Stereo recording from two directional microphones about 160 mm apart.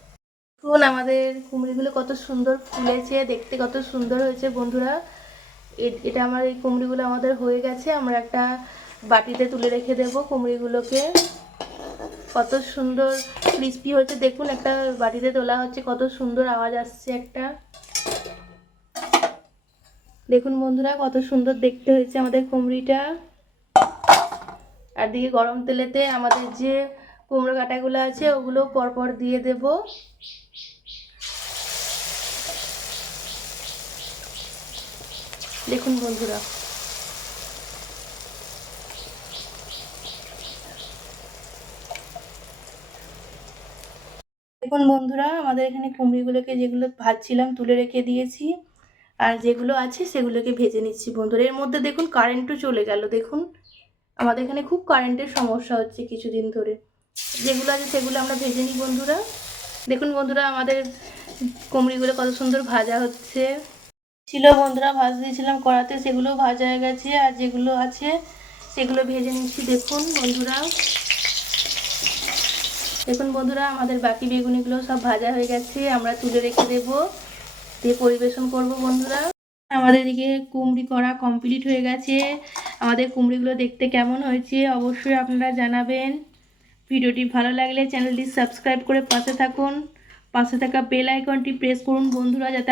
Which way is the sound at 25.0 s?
15° right (ahead or behind).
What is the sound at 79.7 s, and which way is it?
A woman's voice, centre (ahead or behind).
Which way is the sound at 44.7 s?
Centre (ahead or behind).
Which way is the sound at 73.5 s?
10° right (ahead or behind).